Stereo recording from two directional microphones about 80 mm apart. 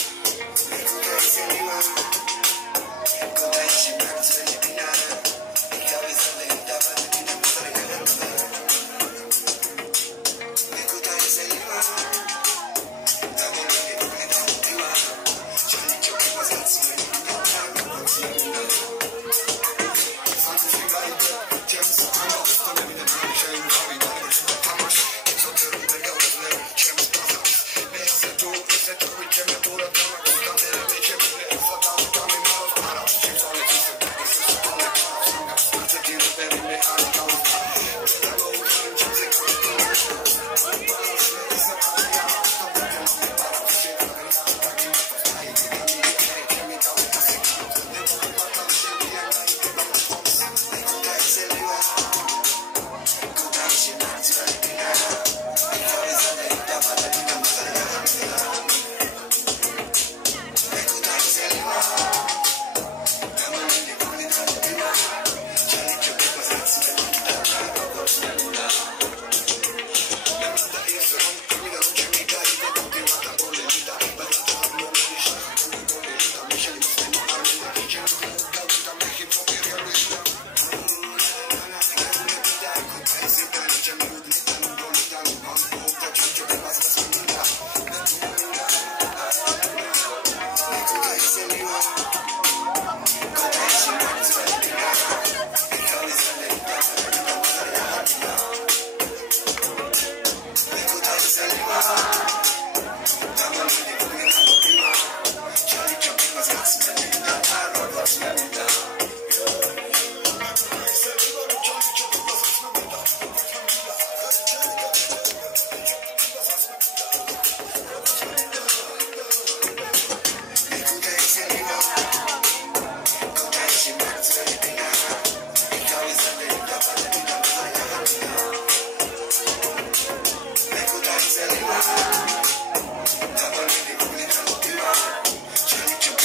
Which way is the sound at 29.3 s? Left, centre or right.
Centre.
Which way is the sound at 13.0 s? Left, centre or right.
Left.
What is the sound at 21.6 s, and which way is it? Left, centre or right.
Music, right.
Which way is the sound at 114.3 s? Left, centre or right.
Right.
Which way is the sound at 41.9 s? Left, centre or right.
Right.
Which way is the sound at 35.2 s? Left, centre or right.
Right.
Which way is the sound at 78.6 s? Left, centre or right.
Centre.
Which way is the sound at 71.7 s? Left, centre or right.
Centre.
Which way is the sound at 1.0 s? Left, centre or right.
Right.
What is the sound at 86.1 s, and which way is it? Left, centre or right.
Music, left.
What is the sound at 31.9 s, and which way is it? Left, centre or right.
Music, right.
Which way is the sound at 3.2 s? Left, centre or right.
Centre.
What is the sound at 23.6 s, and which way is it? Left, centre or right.
Music, centre.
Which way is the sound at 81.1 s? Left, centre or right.
Left.